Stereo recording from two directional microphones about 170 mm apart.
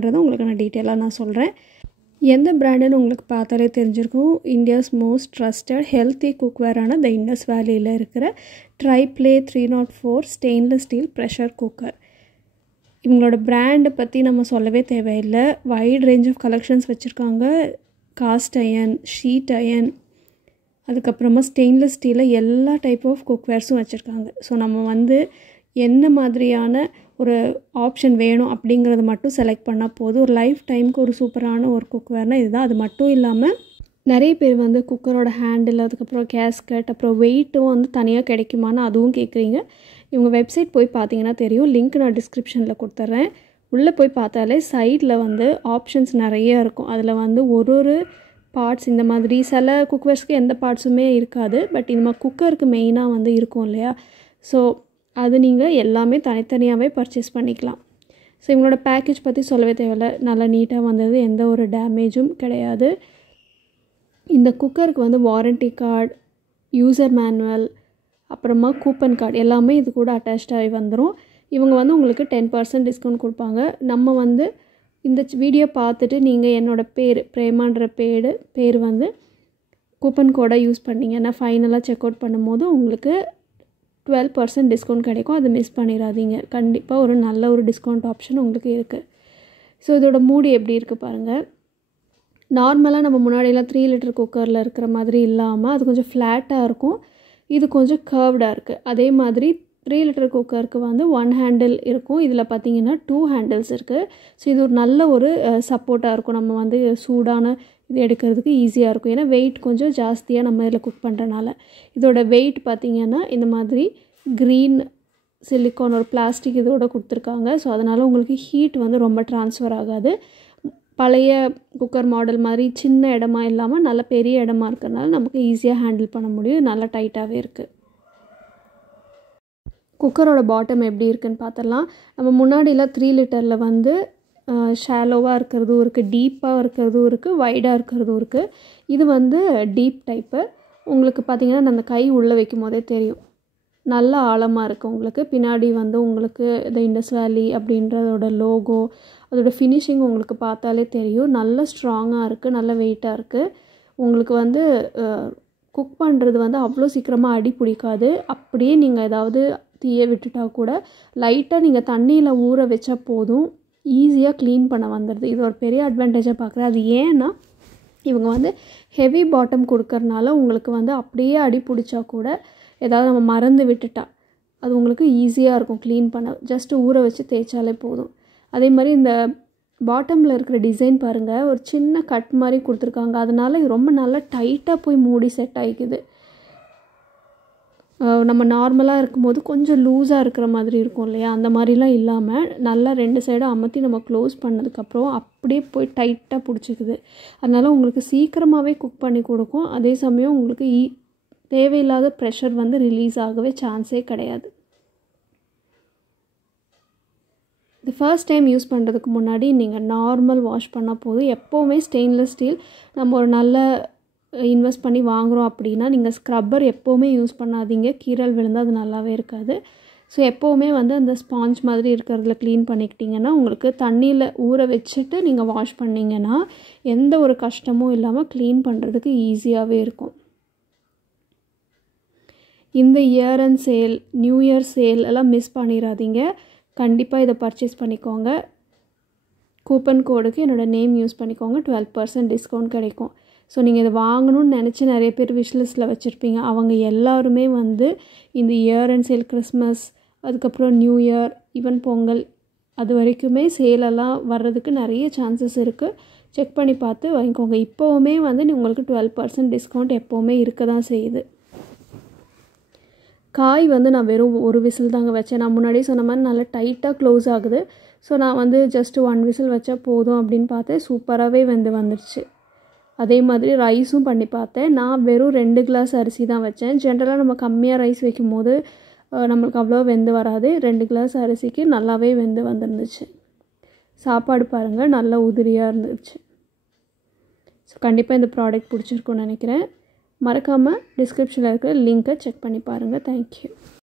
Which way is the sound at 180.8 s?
25° right (ahead or behind).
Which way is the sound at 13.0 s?
50° right (ahead or behind).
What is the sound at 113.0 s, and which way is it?
Speech, 35° right (ahead or behind).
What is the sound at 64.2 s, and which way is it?
A woman's voice, 35° right (ahead or behind).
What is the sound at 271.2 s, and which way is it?
A woman's voice, 25° right (ahead or behind).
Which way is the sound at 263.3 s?
30° right (ahead or behind).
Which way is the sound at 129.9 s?
25° right (ahead or behind).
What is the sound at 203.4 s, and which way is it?
A woman's voice, 30° right (ahead or behind).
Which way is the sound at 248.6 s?
30° right (ahead or behind).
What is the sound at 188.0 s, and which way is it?
Speech, 30° right (ahead or behind).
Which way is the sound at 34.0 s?
35° right (ahead or behind).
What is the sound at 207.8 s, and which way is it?
A woman's voice, 30° right (ahead or behind).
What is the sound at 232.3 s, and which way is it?
Speech, 30° right (ahead or behind).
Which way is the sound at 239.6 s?
30° right (ahead or behind).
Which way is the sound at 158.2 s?
30° right (ahead or behind).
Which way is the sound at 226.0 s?
30° right (ahead or behind).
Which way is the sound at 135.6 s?
30° right (ahead or behind).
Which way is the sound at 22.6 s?
50° right (ahead or behind).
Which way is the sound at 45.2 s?
35° right (ahead or behind).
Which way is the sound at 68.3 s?
35° right (ahead or behind).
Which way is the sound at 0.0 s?
50° right (ahead or behind).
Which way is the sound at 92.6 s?
30° right (ahead or behind).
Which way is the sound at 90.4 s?
30° right (ahead or behind).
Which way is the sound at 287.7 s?
30° right (ahead or behind).